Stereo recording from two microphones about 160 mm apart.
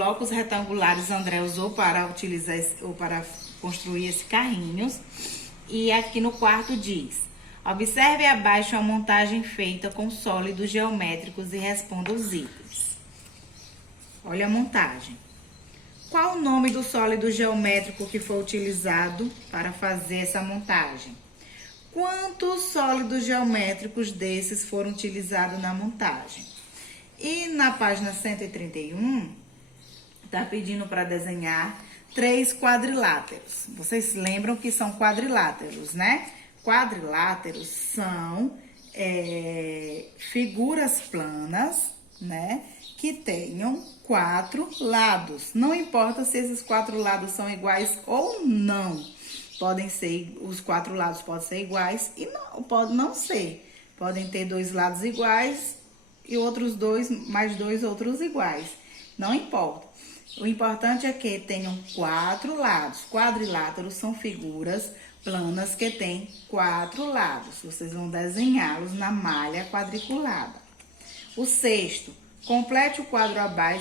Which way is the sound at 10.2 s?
65° right (ahead or behind).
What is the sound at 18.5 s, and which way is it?
A woman's voice, 70° right (ahead or behind).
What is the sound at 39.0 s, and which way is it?
A woman's voice, 75° right (ahead or behind).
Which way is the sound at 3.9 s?
50° right (ahead or behind).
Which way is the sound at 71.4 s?
70° right (ahead or behind).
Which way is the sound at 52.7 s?
90° right.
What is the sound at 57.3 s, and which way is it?
A woman's voice, 70° right (ahead or behind).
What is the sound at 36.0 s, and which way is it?
A woman's voice, 65° right (ahead or behind).